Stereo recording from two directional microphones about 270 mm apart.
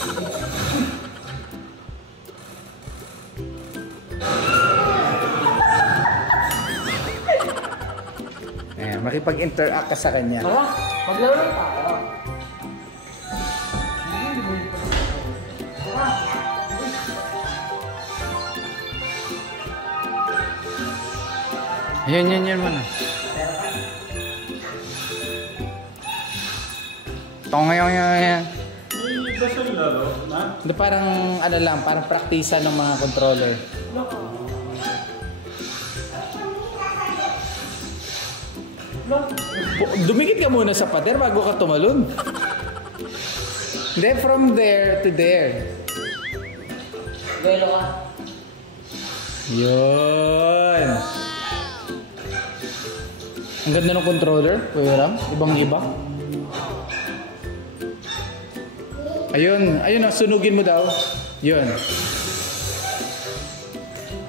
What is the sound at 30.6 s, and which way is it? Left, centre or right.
Speech, left.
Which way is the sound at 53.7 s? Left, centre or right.
Left.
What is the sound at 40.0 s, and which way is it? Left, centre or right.
Speech, left.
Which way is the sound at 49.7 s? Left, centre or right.
Left.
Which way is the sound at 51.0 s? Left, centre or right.
Centre.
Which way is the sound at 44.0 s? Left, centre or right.
Left.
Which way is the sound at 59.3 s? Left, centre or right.
Left.